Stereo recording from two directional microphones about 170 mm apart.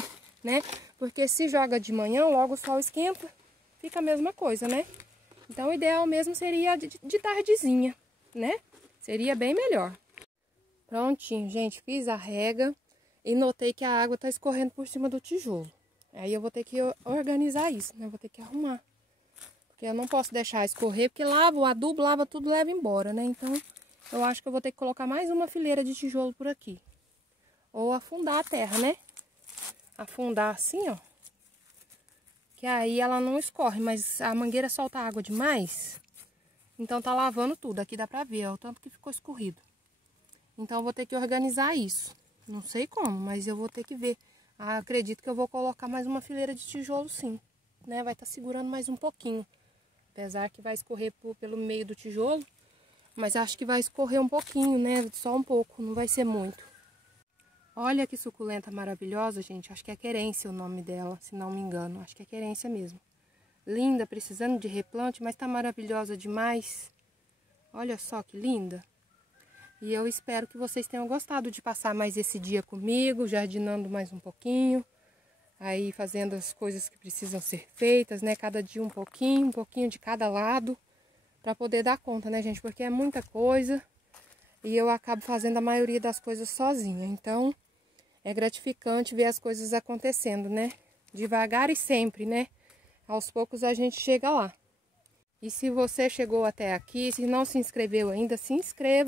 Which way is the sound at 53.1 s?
25° right (ahead or behind).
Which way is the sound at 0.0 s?
15° right (ahead or behind).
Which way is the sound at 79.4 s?
10° right (ahead or behind).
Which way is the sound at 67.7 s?
5° right (ahead or behind).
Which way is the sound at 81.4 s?
25° right (ahead or behind).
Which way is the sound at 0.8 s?
20° right (ahead or behind).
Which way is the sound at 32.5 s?
10° right (ahead or behind).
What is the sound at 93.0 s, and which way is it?
Speech, 15° right (ahead or behind).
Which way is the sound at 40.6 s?
20° right (ahead or behind).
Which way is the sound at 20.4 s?
20° right (ahead or behind).